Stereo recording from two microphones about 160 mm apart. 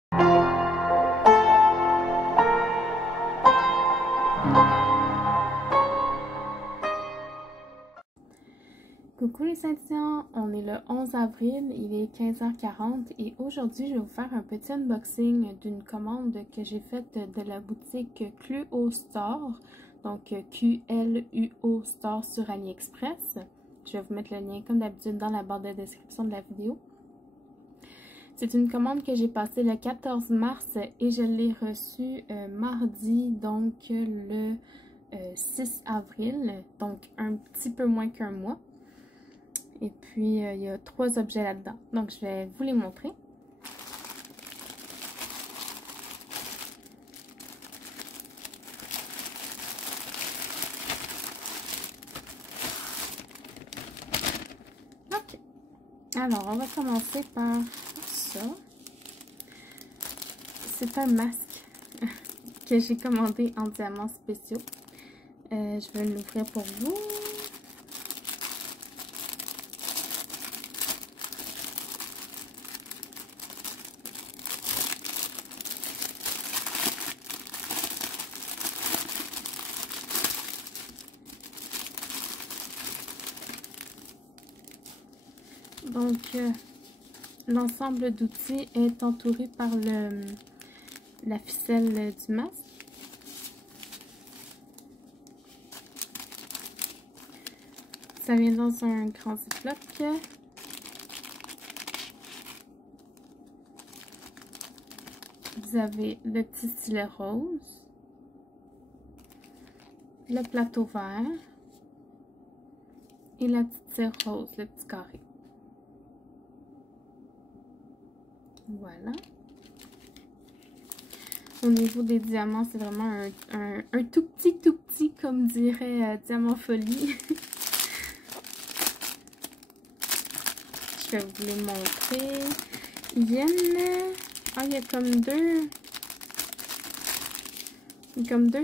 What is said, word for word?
Coucou les scintillant, on est le onze avril, il est quinze heures quarante et aujourd'hui je vais vous faire un petit unboxing d'une commande que j'ai faite de la boutique Qluo Store, donc Q L U O Store sur AliExpress. Je vais vous mettre le lien comme d'habitude dans la barre de description de la vidéo. C'est une commande que j'ai passée le quatorze mars et je l'ai reçue euh, mardi, donc le euh, six avril, donc un petit peu moins qu'un mois. Et puis, euh, il y a trois objets là-dedans. Donc, je vais vous les montrer. OK. Alors, on va commencer par ça. C'est un masque que j'ai commandé en diamants spéciaux. Euh, je vais l'ouvrir pour vous. Donc, euh, l'ensemble d'outils est entouré par le, la ficelle du masque. Ça vient dans un grand ziploc. Vous avez le petit stylet rose, le plateau vert et la petite cire rose, le petit carré. Voilà. Au niveau des diamants, c'est vraiment un, un, un tout petit, tout petit, comme dirait euh, Diamant Folie. Je vais vous les montrer. Ils viennent... Ah, il y a comme deux... Comme deux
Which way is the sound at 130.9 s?
Centre (ahead or behind).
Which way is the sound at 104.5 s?
5° right (ahead or behind).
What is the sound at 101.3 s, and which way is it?
Crumpling, centre (ahead or behind).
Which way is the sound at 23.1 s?
10° right (ahead or behind).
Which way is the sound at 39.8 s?
10° right (ahead or behind).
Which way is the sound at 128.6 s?
5° left (ahead or behind).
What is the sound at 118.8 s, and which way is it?
Speech, 5° right (ahead or behind).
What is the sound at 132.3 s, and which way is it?
Crumpling, 15° left (ahead or behind).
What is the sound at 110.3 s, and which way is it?
Speech, 5° right (ahead or behind).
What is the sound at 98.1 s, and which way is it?
Speech, 5° right (ahead or behind).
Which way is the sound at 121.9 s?
5° right (ahead or behind).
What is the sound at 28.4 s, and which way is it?
Speech, 10° right (ahead or behind).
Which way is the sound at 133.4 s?
5° left (ahead or behind).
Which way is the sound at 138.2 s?
Centre (ahead or behind).